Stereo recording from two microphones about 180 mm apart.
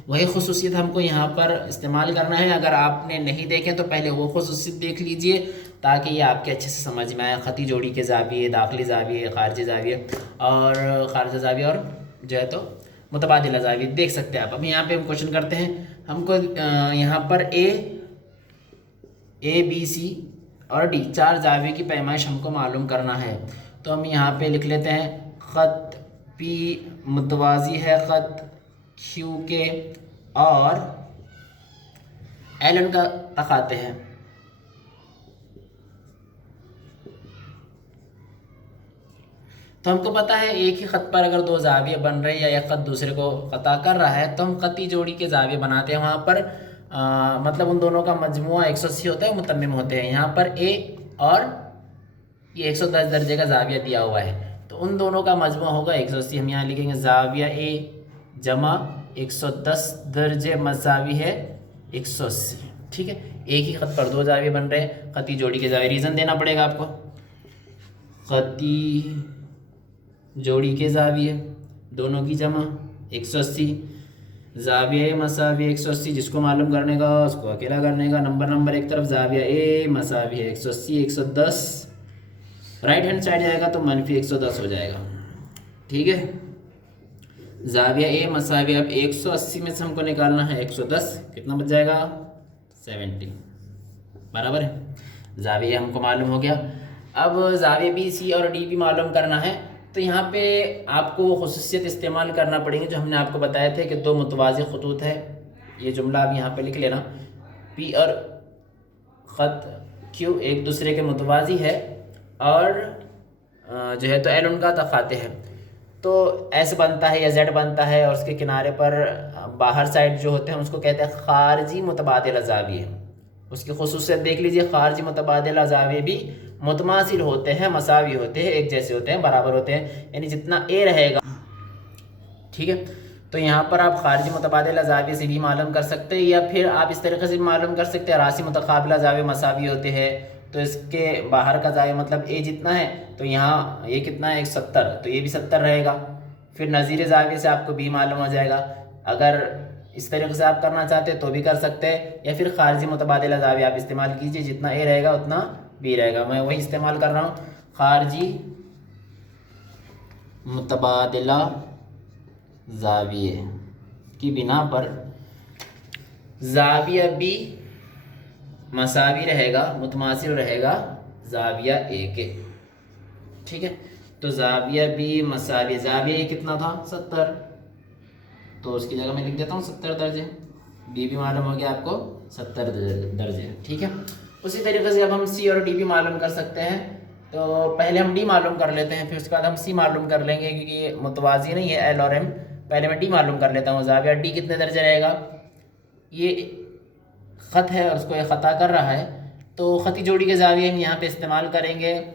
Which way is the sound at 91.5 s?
45° left (ahead or behind).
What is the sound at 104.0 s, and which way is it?
Speech, 45° left (ahead or behind).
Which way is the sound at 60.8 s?
45° left (ahead or behind).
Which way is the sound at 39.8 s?
65° left (ahead or behind).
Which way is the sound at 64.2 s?
50° left (ahead or behind).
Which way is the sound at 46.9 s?
45° left (ahead or behind).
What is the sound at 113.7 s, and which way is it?
Speech, 50° left (ahead or behind).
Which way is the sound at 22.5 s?
65° left (ahead or behind).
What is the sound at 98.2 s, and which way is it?
Speech, 45° left (ahead or behind).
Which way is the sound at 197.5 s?
50° left (ahead or behind).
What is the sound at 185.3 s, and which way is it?
Speech, 20° left (ahead or behind).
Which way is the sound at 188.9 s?
55° left (ahead or behind).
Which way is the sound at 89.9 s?
50° left (ahead or behind).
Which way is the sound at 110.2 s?
45° left (ahead or behind).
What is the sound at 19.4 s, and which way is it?
Speech, 60° left (ahead or behind).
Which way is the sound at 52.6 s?
60° left (ahead or behind).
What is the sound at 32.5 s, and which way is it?
A man's voice, 65° left (ahead or behind).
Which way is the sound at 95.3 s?
50° left (ahead or behind).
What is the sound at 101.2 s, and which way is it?
Speech, 50° left (ahead or behind).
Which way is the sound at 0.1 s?
65° left (ahead or behind).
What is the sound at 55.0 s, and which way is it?
Speech, 50° left (ahead or behind).